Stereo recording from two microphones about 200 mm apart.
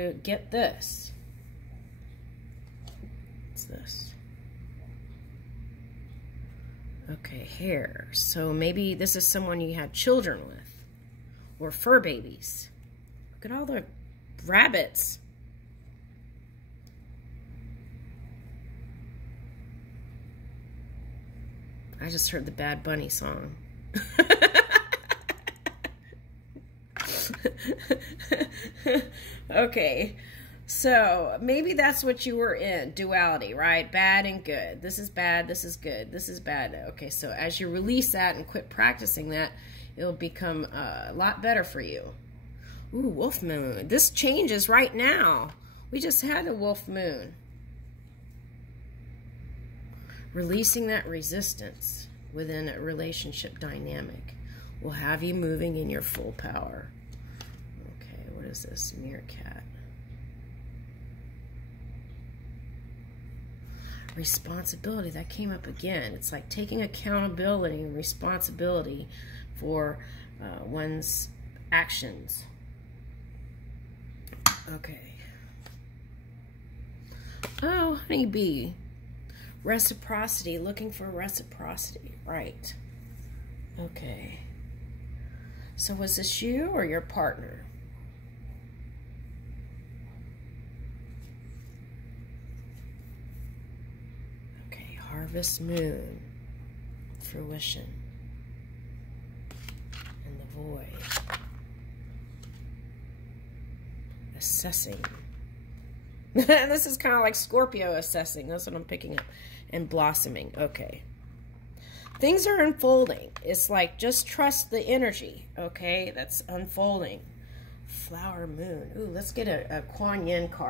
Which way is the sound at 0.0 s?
50° left (ahead or behind).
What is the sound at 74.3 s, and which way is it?
Finger snapping, 55° left (ahead or behind).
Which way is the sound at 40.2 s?
50° left (ahead or behind).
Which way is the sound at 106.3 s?
50° left (ahead or behind).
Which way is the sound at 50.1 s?
55° left (ahead or behind).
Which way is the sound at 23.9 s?
50° left (ahead or behind).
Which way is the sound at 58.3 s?
55° left (ahead or behind).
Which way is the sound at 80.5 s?
50° left (ahead or behind).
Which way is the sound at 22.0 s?
55° left (ahead or behind).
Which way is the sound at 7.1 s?
50° left (ahead or behind).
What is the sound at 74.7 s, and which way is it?
Speech, 50° left (ahead or behind).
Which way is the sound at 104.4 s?
50° left (ahead or behind).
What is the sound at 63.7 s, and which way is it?
Speech, 50° left (ahead or behind).